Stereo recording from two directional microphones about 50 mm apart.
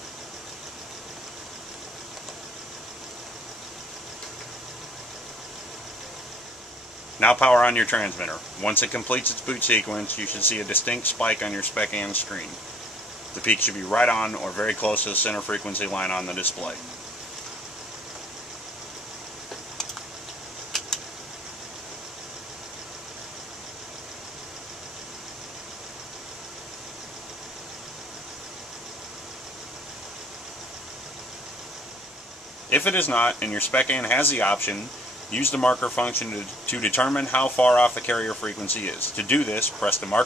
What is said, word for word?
Now power on your transmitter. Once it completes its boot sequence, you should see a distinct spike on your SpecAN screen. The peak should be right on or very close to the center frequency line on the display. If it is not, and your SpecAN has the option, use the marker function to, to determine how far off the carrier frequency is. To do this, press the marker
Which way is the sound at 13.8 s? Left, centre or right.
Left.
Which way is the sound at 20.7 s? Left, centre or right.
Centre.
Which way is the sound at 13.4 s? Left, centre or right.
Left.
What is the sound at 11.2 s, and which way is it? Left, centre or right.
Speech, left.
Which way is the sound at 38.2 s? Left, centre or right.
Centre.